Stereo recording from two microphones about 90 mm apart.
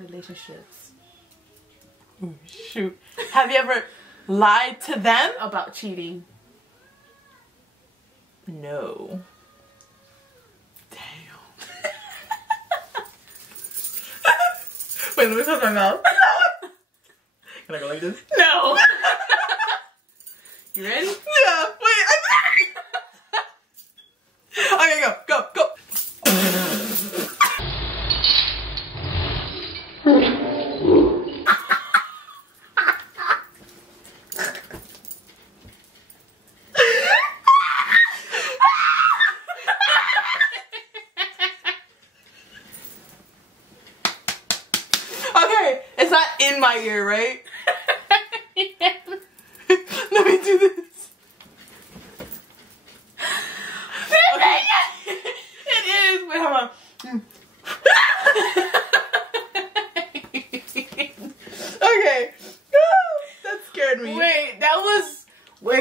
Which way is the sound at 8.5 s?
Centre (ahead or behind).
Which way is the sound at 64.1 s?
20° right (ahead or behind).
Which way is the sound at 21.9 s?
5° left (ahead or behind).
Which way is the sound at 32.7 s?
30° right (ahead or behind).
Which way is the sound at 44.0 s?
20° left (ahead or behind).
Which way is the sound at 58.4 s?
15° right (ahead or behind).